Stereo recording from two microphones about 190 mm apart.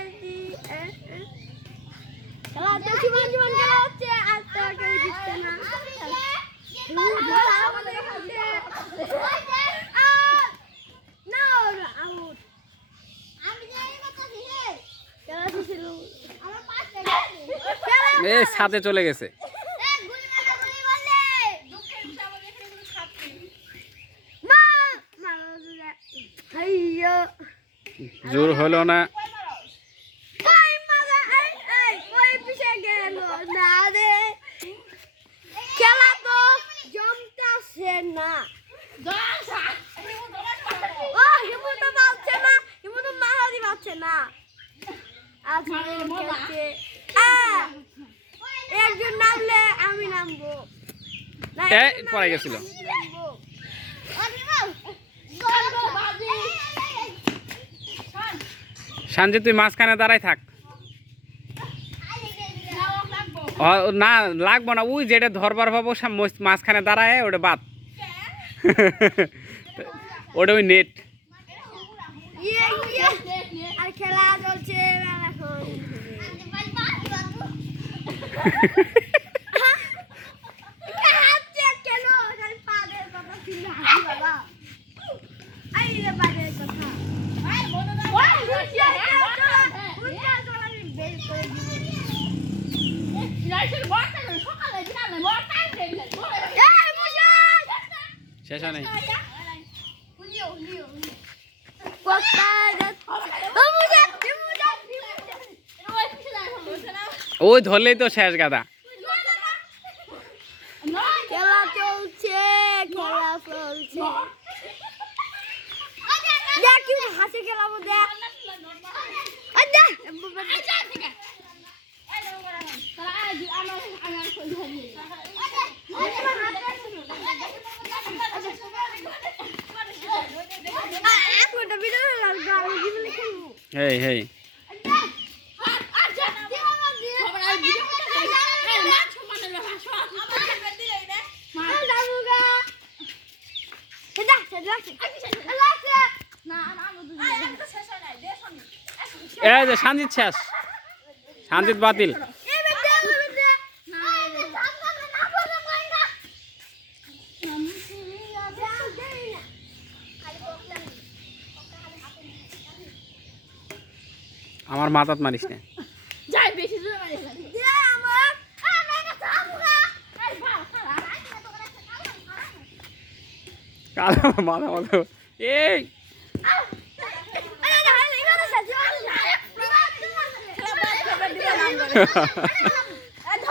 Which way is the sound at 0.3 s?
50° right (ahead or behind).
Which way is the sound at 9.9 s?
55° right (ahead or behind).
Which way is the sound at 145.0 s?
35° left (ahead or behind).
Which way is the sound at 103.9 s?
50° right (ahead or behind).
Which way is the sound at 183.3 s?
15° left (ahead or behind).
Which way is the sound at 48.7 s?
30° right (ahead or behind).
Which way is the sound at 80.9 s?
45° right (ahead or behind).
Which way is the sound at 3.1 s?
30° right (ahead or behind).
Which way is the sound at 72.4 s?
40° right (ahead or behind).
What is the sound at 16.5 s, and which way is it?
Children playing, 35° right (ahead or behind).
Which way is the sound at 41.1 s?
25° right (ahead or behind).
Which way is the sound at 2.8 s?
45° right (ahead or behind).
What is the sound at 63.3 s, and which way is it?
Speech, 5° right (ahead or behind).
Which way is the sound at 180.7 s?
55° left (ahead or behind).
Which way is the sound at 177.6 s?
40° right (ahead or behind).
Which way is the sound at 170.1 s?
35° left (ahead or behind).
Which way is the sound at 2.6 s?
30° right (ahead or behind).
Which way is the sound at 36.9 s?
50° right (ahead or behind).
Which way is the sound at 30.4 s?
50° right (ahead or behind).